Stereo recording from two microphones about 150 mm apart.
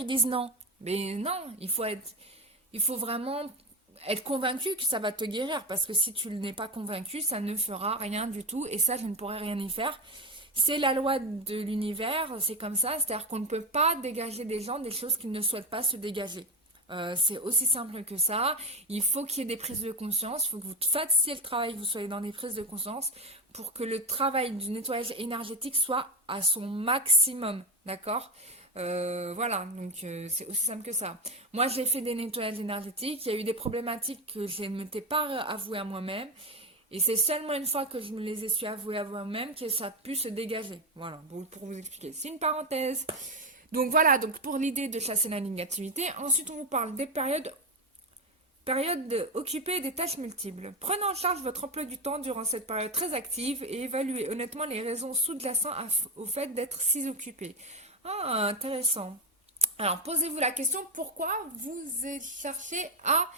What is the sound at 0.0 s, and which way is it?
A woman's voice, 35° right (ahead or behind).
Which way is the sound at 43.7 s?
75° right (ahead or behind).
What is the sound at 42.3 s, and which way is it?
A woman's voice, 45° right (ahead or behind).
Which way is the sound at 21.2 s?
35° right (ahead or behind).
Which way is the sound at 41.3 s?
50° right (ahead or behind).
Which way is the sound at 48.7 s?
45° right (ahead or behind).